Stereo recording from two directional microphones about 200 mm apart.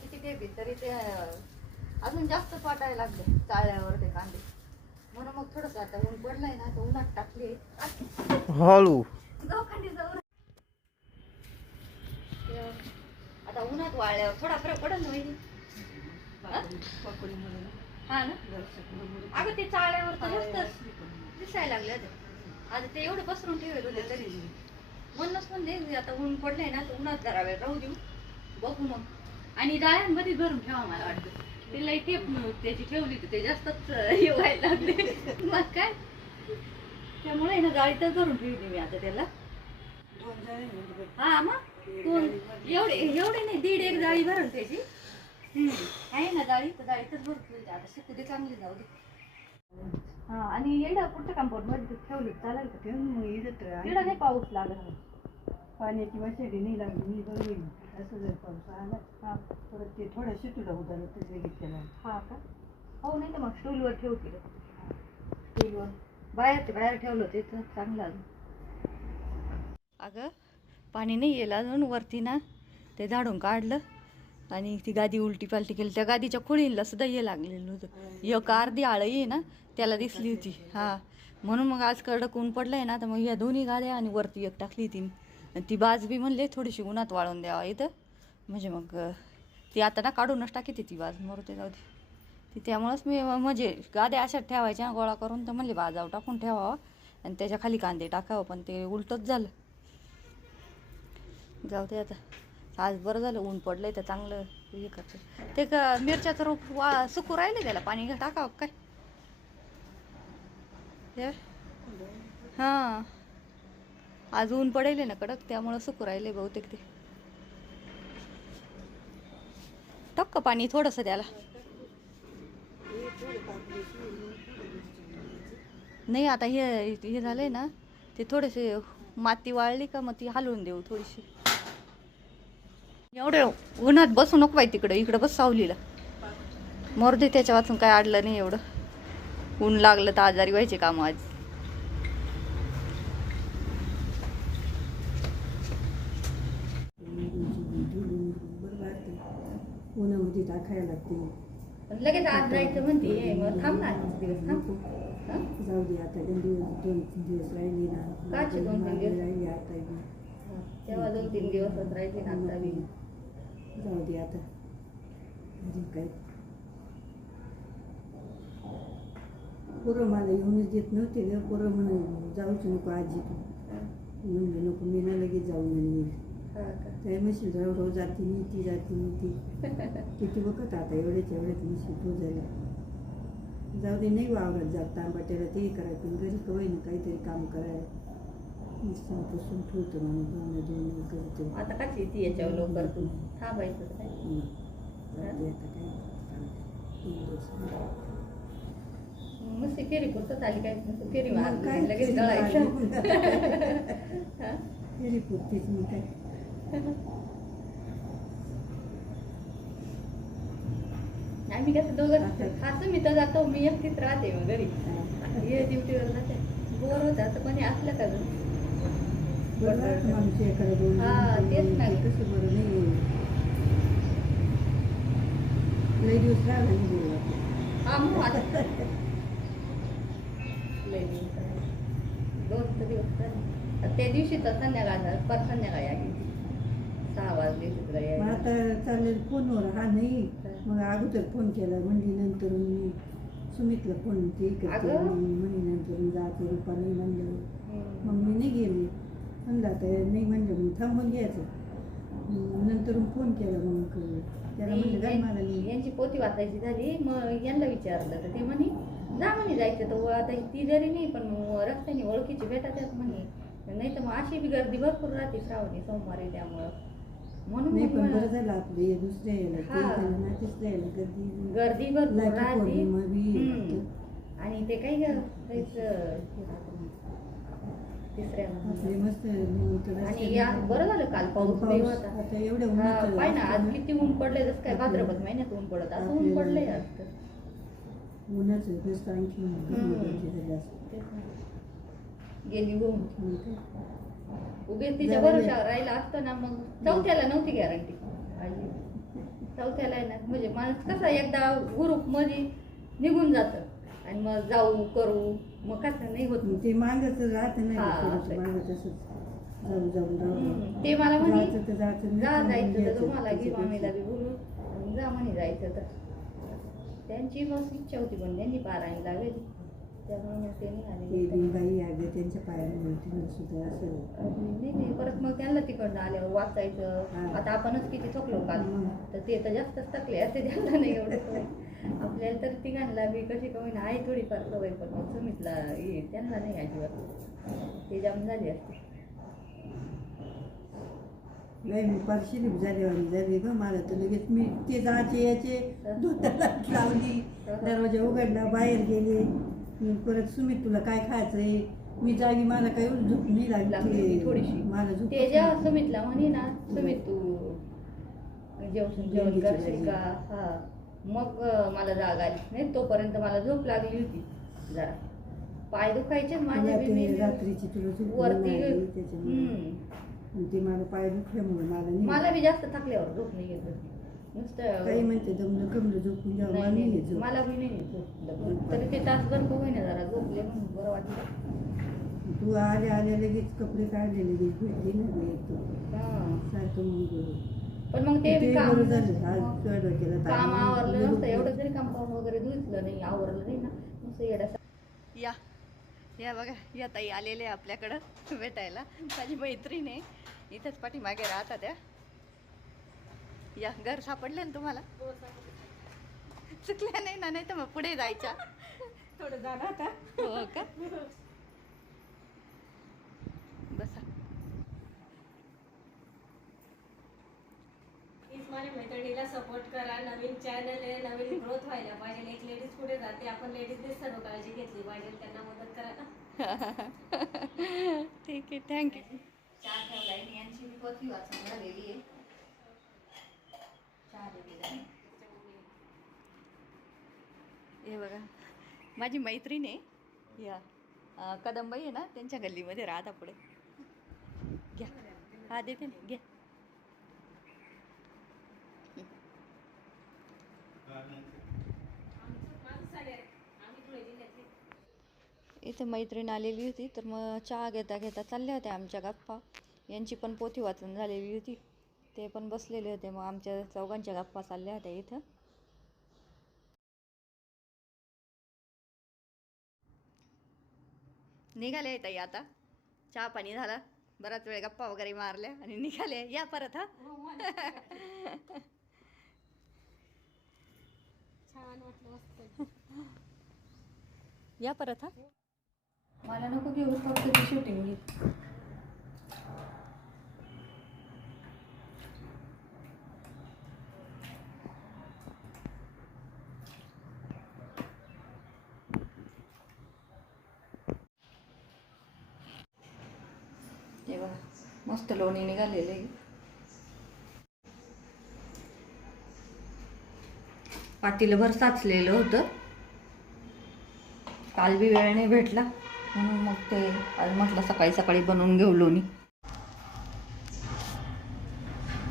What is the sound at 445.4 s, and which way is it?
A woman's voice, 20° right (ahead or behind).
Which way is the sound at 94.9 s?
15° right (ahead or behind).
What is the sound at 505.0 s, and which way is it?
A woman's voice, 50° right (ahead or behind).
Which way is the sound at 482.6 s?
15° right (ahead or behind).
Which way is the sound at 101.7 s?
10° right (ahead or behind).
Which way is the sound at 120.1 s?
15° right (ahead or behind).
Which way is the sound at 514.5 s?
50° right (ahead or behind).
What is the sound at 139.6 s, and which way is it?
Speech, 10° right (ahead or behind).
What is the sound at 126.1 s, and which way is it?
A woman's voice, centre (ahead or behind).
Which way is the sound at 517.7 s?
50° right (ahead or behind).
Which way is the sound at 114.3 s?
5° right (ahead or behind).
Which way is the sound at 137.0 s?
5° right (ahead or behind).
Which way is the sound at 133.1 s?
10° right (ahead or behind).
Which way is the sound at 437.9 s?
10° right (ahead or behind).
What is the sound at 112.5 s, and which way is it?
A woman's voice, 10° right (ahead or behind).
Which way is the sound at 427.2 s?
5° right (ahead or behind).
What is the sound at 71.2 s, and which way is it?
A woman's voice, 10° right (ahead or behind).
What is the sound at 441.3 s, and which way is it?
A woman's voice, 5° left (ahead or behind).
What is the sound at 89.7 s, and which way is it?
Speech, 10° right (ahead or behind).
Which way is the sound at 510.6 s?
60° right (ahead or behind).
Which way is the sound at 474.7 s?
Centre (ahead or behind).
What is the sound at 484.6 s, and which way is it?
A woman's voice, 30° right (ahead or behind).